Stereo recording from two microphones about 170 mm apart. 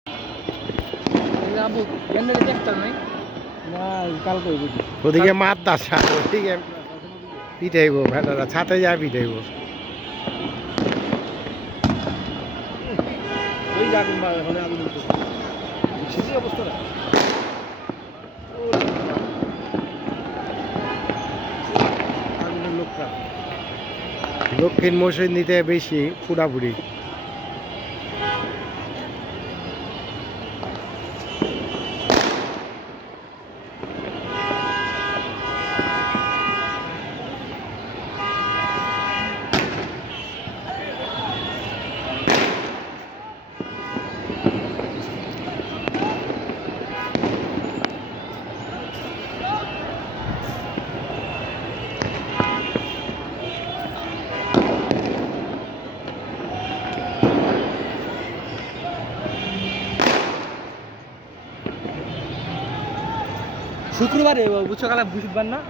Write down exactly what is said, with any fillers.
ওদিকে মাদ্রাসা, ওদিকে পিটাইব ভেড়ারা, ছাতে যা পিটাইব। দক্ষিণ মৌসুমীতে বেশি পুরাপুরি। শুক্রবারে বুঝছো কালা বুঝবার না।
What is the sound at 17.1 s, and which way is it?
Fireworks, 90° right.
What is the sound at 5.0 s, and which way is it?
Speech, 5° left (ahead or behind).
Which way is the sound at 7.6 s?
Centre (ahead or behind).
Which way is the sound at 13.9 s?
40° left (ahead or behind).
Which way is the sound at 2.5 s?
30° right (ahead or behind).